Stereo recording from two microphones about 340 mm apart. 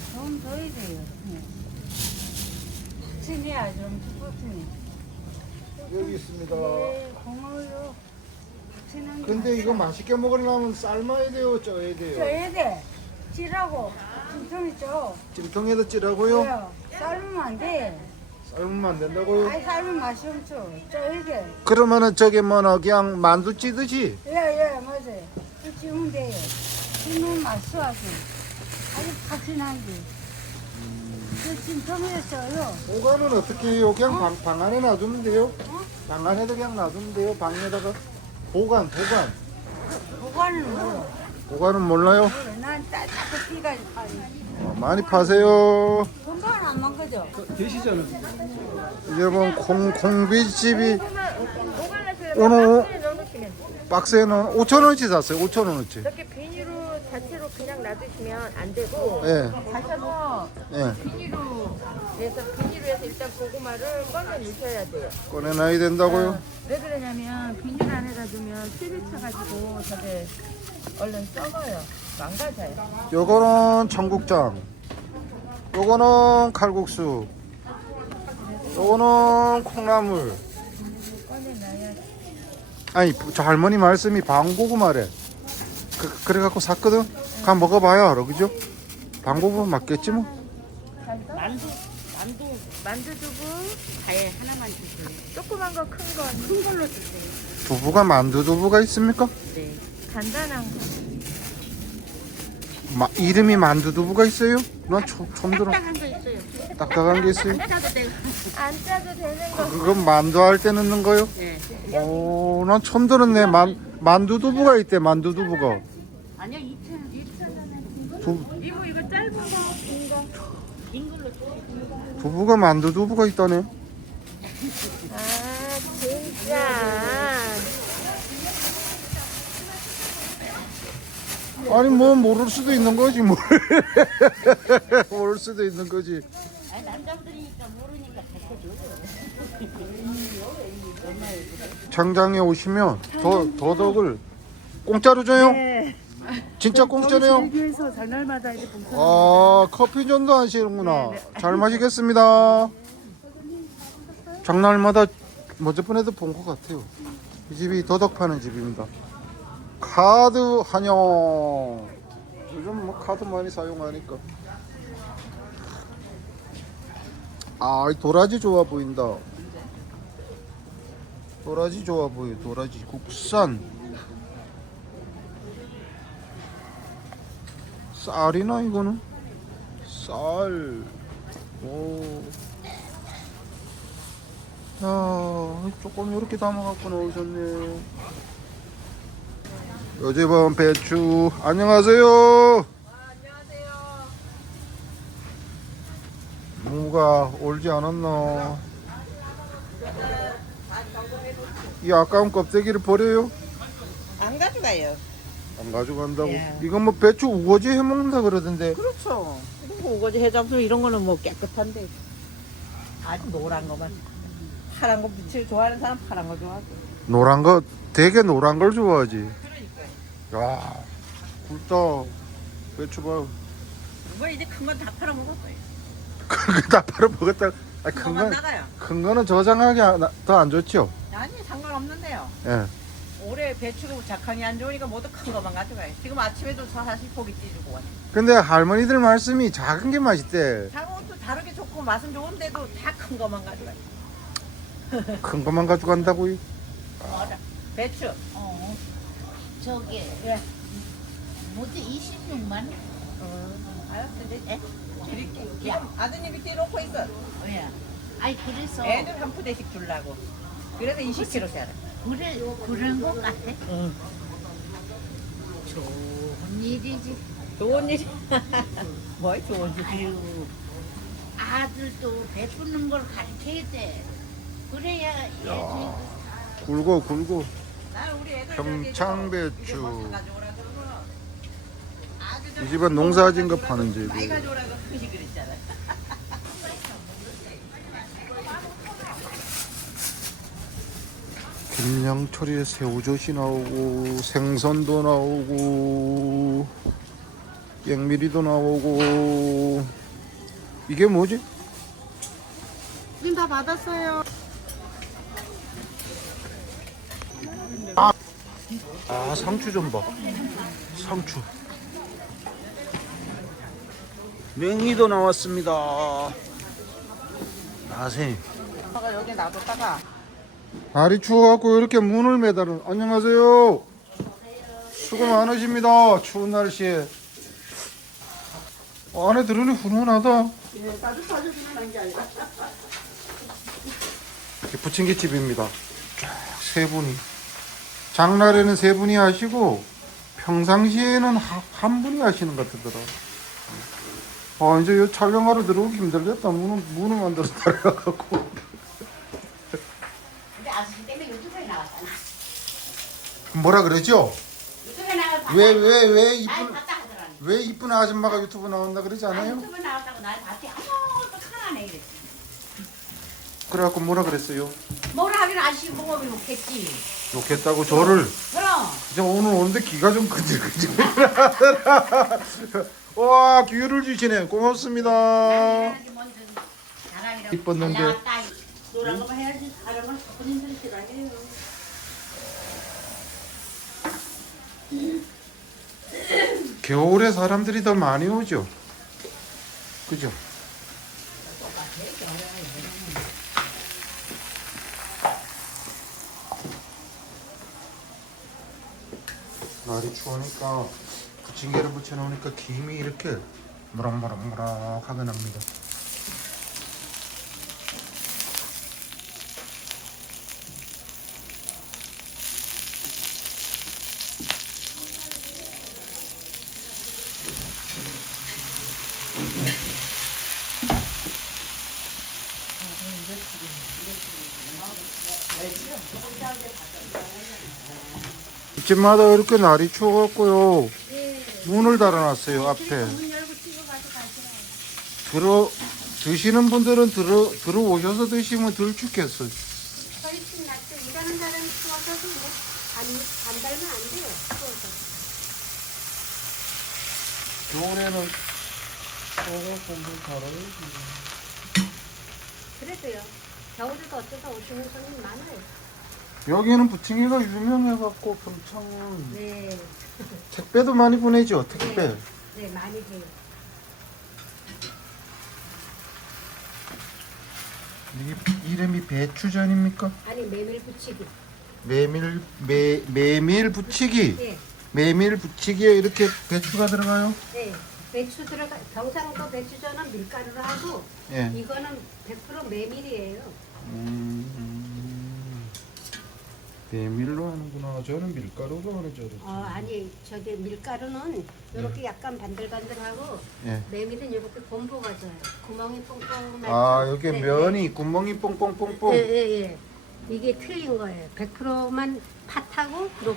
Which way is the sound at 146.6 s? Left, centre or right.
Centre.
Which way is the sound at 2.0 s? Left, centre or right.
Centre.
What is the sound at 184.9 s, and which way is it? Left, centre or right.
Speech, centre.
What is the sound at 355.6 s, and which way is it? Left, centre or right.
Speech, centre.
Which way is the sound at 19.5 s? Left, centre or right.
Centre.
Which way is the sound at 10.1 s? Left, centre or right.
Right.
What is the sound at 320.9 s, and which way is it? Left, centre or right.
Speech, centre.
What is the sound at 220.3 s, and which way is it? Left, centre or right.
Speech, centre.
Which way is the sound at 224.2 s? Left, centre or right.
Right.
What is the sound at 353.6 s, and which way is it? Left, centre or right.
Speech, centre.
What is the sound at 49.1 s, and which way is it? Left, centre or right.
Speech, centre.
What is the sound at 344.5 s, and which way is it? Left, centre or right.
Speech, centre.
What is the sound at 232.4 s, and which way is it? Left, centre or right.
Speech, centre.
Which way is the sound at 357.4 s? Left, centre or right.
Centre.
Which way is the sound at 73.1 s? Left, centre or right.
Centre.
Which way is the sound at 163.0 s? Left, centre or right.
Centre.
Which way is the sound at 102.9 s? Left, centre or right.
Centre.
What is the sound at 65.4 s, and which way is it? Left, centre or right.
Speech, centre.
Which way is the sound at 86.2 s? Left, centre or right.
Centre.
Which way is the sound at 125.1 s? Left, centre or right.
Centre.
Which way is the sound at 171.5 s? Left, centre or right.
Centre.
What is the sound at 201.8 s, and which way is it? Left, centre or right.
Speech, centre.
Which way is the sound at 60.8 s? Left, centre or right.
Centre.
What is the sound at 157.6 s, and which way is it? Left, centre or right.
Speech, centre.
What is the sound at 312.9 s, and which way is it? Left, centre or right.
Vehicle, left.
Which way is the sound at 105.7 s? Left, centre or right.
Right.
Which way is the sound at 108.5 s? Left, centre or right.
Centre.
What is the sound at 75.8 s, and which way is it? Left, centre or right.
Speech, centre.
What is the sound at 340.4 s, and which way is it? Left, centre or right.
Speech, centre.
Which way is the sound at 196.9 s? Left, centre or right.
Centre.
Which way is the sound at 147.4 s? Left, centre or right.
Centre.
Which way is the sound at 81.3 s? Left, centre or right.
Right.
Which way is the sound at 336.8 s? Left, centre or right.
Centre.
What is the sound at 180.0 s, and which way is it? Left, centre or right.
Speech, centre.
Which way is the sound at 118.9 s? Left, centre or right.
Left.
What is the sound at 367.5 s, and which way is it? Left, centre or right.
Speech, centre.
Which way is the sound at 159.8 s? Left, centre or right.
Centre.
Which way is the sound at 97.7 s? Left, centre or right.
Centre.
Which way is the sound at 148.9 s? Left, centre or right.
Centre.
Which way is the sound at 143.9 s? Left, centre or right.
Centre.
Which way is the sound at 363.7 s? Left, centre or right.
Centre.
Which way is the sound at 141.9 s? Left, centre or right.
Centre.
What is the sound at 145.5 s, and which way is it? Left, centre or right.
Speech, left.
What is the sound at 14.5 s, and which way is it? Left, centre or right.
Speech, centre.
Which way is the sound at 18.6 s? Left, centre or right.
Right.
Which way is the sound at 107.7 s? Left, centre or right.
Right.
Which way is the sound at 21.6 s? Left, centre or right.
Centre.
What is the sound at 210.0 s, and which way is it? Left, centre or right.
Speech, centre.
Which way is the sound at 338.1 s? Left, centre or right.
Centre.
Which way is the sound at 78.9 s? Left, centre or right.
Centre.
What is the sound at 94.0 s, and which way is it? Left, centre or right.
Speech, right.